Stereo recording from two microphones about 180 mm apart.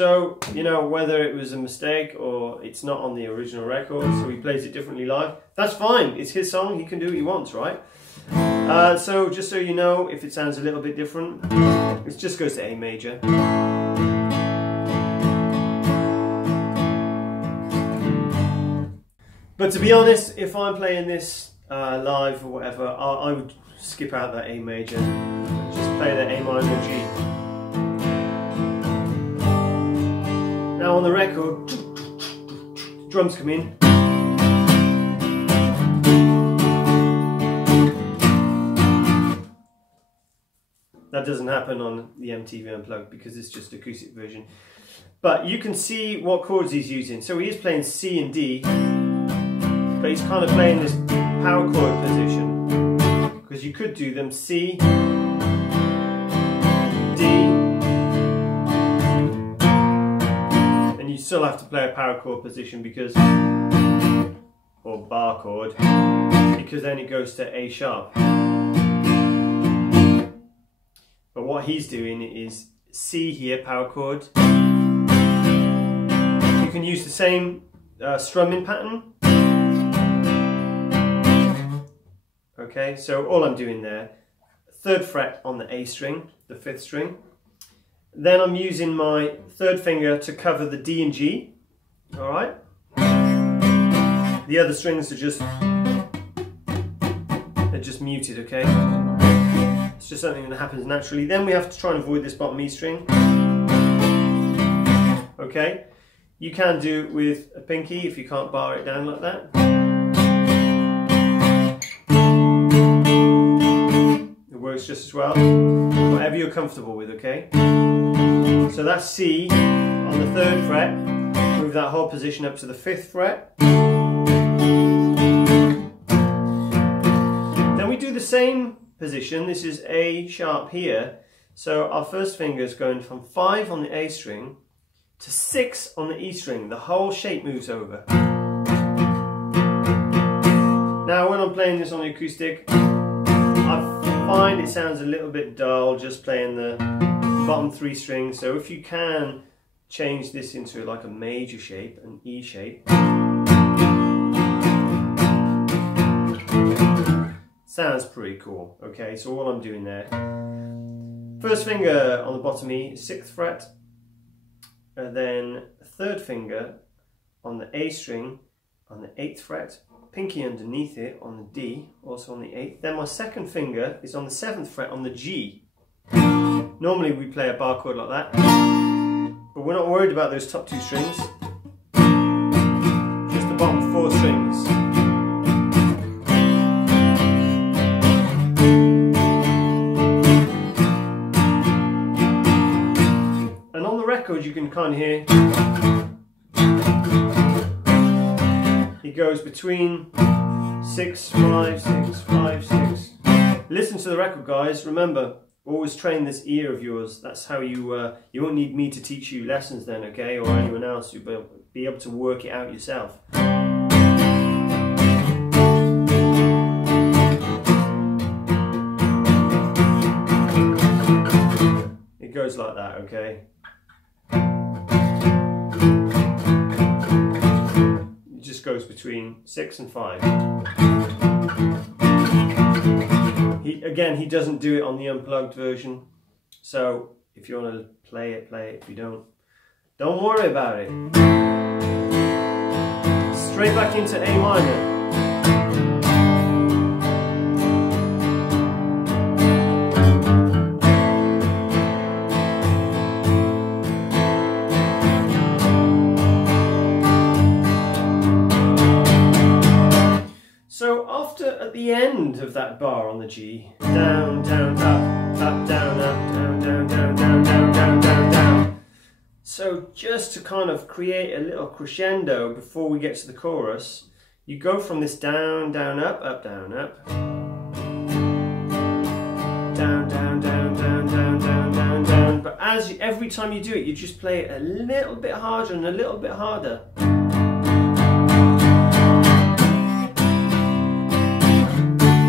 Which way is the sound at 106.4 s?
10° left (ahead or behind).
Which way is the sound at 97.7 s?
10° left (ahead or behind).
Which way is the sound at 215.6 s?
20° left (ahead or behind).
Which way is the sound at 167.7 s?
15° left (ahead or behind).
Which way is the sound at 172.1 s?
10° left (ahead or behind).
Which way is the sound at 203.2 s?
25° left (ahead or behind).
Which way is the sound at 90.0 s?
10° left (ahead or behind).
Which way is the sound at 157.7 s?
15° left (ahead or behind).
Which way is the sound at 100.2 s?
15° left (ahead or behind).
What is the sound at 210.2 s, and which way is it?
Speech, 10° left (ahead or behind).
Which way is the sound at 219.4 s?
20° left (ahead or behind).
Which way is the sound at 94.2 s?
15° left (ahead or behind).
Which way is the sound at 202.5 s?
10° left (ahead or behind).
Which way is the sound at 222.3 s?
15° left (ahead or behind).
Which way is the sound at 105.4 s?
10° left (ahead or behind).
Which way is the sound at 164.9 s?
15° left (ahead or behind).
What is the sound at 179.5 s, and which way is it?
Music, 10° left (ahead or behind).